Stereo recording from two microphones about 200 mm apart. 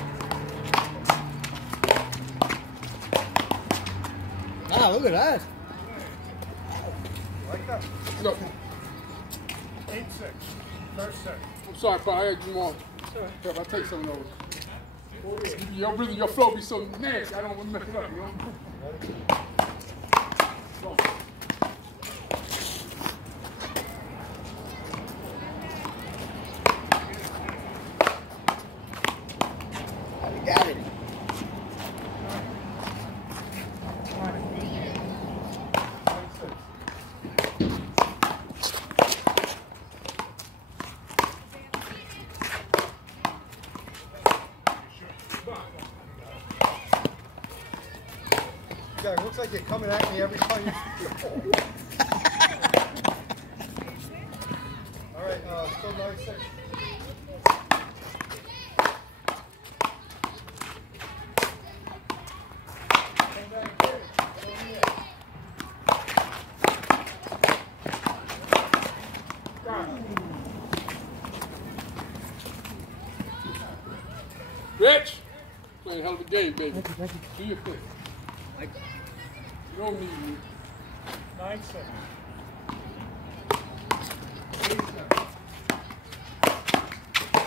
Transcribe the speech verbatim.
Ah, look at that. Like that? No. eight six. First set. I'm sorry, but I had you on. Sorry. Yeah, I'll take some of those. Oh, yeah. Your rhythm, your flow be so nasty, I don't want to mess it up, you know? Go. I got it. Yeah, it looks like you're coming at me every time you All right, uh, still nine six. Rich, playing a hell of a game, baby. Thank you, thank you. Do your thing. You don't need me. Nine seven. Eight seven.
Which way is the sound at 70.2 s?
5° left (ahead or behind).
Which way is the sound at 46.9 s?
25° left (ahead or behind).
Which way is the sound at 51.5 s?
10° right (ahead or behind).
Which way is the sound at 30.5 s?
45° left (ahead or behind).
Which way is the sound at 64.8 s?
5° left (ahead or behind).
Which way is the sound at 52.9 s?
35° left (ahead or behind).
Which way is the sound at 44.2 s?
Centre (ahead or behind).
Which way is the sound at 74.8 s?
25° left (ahead or behind).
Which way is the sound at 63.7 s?
5° left (ahead or behind).